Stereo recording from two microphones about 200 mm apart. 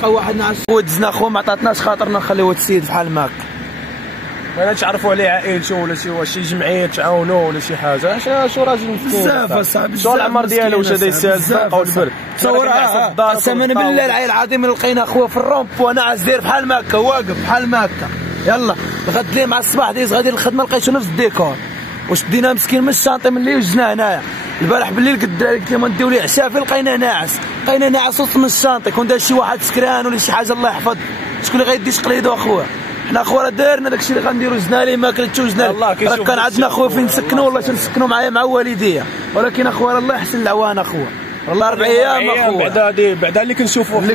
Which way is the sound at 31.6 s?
35° right (ahead or behind).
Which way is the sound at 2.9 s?
15° right (ahead or behind).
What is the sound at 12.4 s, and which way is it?
Speech, 40° right (ahead or behind).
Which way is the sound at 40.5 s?
10° right (ahead or behind).